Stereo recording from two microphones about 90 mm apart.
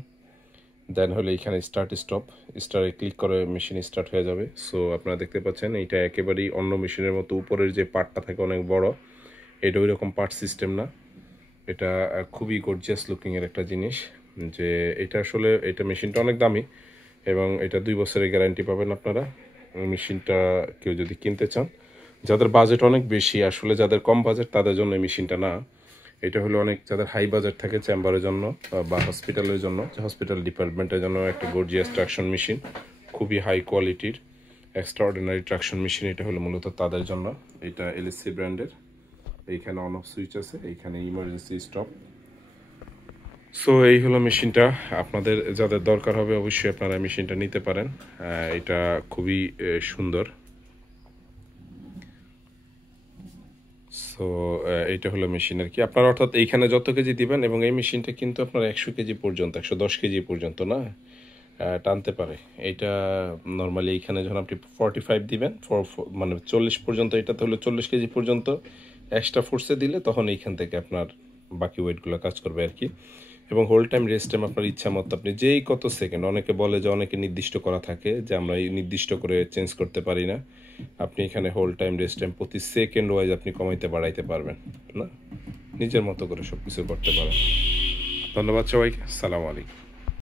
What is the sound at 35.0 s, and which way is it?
Speech, centre (ahead or behind).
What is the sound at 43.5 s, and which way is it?
Speech, 10° right (ahead or behind).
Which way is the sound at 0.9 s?
15° right (ahead or behind).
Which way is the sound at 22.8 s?
5° left (ahead or behind).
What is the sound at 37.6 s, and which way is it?
Speech, 25° right (ahead or behind).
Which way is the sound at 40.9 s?
45° right (ahead or behind).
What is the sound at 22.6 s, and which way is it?
Speech, 5° right (ahead or behind).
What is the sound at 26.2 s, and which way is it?
Speech, 25° right (ahead or behind).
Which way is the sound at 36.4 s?
5° right (ahead or behind).